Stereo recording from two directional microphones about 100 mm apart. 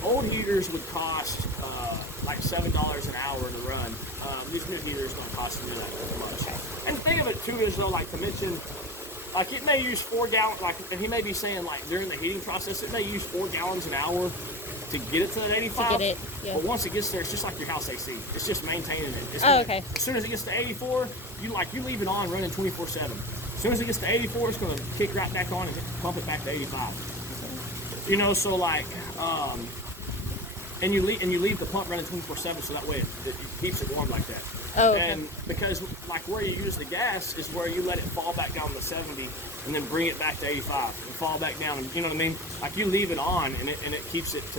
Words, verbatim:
Old heaters would cost uh, like seven dollars an hour to run. Um, these new heaters don't cost me that much. And think of it too as though, like to mention, like it may use four gallons, like, and he may be saying like during the heating process, it may use four gallons an hour to get it to that eighty-five. To get it, yeah. But once it gets there, it's just like your house A C. It's just maintaining it. It's oh, gonna, okay. As soon as it gets to eighty-four, you like you leave it on running twenty-four seven. As soon as it gets to eighty-four, it's going to kick right back on and pump it back to eighty-five. You know, so like, um, and you leave and you leave the pump running twenty-four seven, so that way it, it keeps it warm like that. Oh, okay. And because like where you use the gas is where you let it fall back down to seventy and then bring it back to eighty-five and fall back down. And, you know what I mean? Like you leave it on and it and it keeps it to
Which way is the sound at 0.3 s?
40° left (ahead or behind).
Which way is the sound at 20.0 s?
35° left (ahead or behind).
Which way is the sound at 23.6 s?
30° left (ahead or behind).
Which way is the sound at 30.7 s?
30° left (ahead or behind).